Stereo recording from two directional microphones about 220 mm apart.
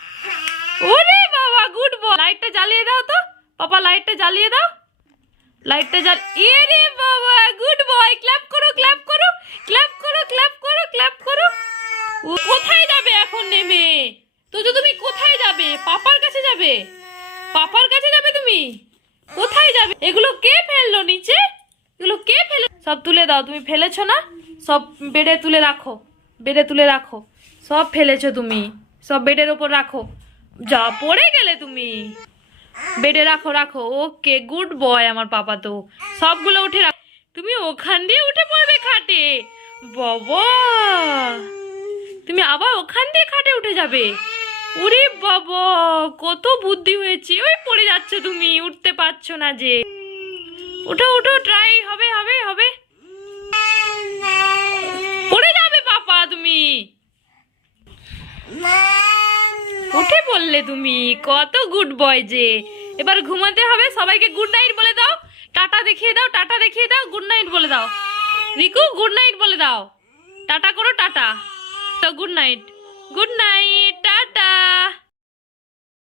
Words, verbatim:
ওরে বাবা good boy. লাইটটা জ্বালিয়ে দাও তো পাপা, লাইটটা জ্বালিয়ে দাও, লাইটটা জ্বালিয়ে। রে বাবা গুড বয়। ক্ল্যাপ করো ক্ল্যাপ করো ক্ল্যাপ করো ক্ল্যাপ করো ক্ল্যাপ করো। ও কোথায় যাবে এখন নেমে? তো তুমি কোথায় যাবে? পাপার কাছে যাবে? পাপার কাছে যাবে তুমি? কোথায় যাবে? এগুলো কে ফেললো নিচে? এগুলো কে ফেলে? সব তুলে দাও। তুমি ফেলেছো না? সব বেডে তুলে রাখো, বেডে তুলে রাখো। সব ফেলেছো তুমি, সব বেডের ওপর রাখো। যা পড়ে গেলে তুমি। বেডে রাখো রাখো। ওকে গুড বয় আমার পাপা। তো সবগুলো উঠে রাখো। তুমি ওখান দিয়ে উঠে পড়বে খাটে? বাবা তুমি আবার ওখান দিয়ে খাটে উঠে যাবে? ওরে বাবা কত বুদ্ধি হয়েছে। ওই পড়ে যাচ্ছে তুমি, উঠতে পারছো না যে। উঠো উঠো, ট্রাই হবে হবে হবে। পড়ে যাবে পাপা তুমি। উঠে পড়লে তুমি, কত গুড বয় যে। এবার ঘুমাতে হবে। সবাইকে গুড নাইট বলে দাও, টাটা দেখিয়ে দাও, টাটা দেখিয়ে দাও, গুড নাইট বলে দাও। রিকু গুড নাইট বলে দাও, টাটা করো, টাটা। তো good night, good night, tata.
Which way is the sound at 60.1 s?
15° right (ahead or behind).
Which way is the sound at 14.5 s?
15° right (ahead or behind).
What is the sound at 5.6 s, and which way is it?
Music, 10° right (ahead or behind).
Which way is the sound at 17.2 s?
10° right (ahead or behind).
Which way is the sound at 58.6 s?
20° left (ahead or behind).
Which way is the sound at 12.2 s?
10° right (ahead or behind).